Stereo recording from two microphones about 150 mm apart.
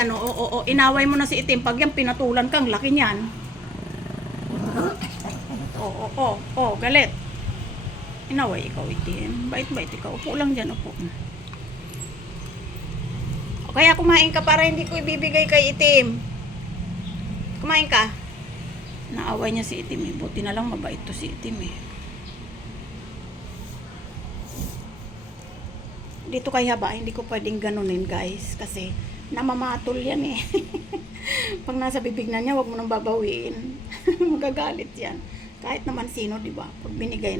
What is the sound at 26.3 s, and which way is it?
Speech, 15° right (ahead or behind).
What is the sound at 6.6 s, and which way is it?
Speech, 10° right (ahead or behind).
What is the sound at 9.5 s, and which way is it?
Speech, 10° right (ahead or behind).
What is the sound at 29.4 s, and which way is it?
Speech, 10° right (ahead or behind).